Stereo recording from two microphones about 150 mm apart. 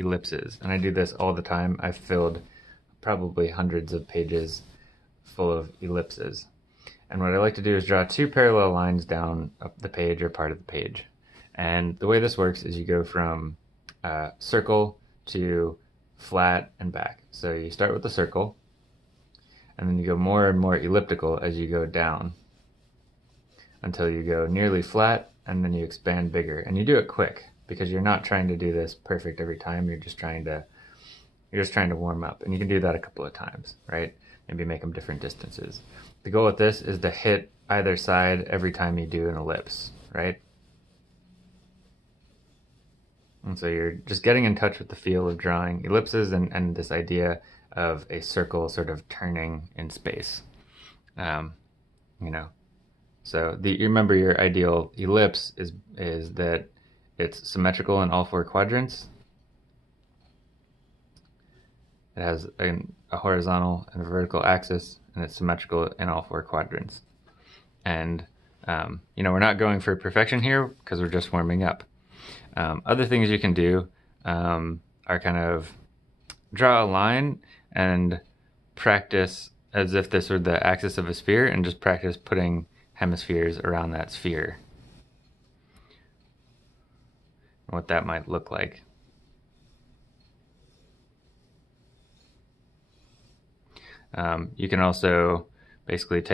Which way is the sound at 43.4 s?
20° right (ahead or behind).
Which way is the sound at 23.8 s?
25° right (ahead or behind).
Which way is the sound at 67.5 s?
Centre (ahead or behind).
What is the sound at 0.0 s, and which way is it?
Speech, 5° right (ahead or behind).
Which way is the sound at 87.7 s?
5° right (ahead or behind).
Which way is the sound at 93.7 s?
Centre (ahead or behind).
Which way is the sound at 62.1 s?
25° right (ahead or behind).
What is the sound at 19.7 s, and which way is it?
Speech, 25° right (ahead or behind).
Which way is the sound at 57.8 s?
25° right (ahead or behind).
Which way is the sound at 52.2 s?
20° right (ahead or behind).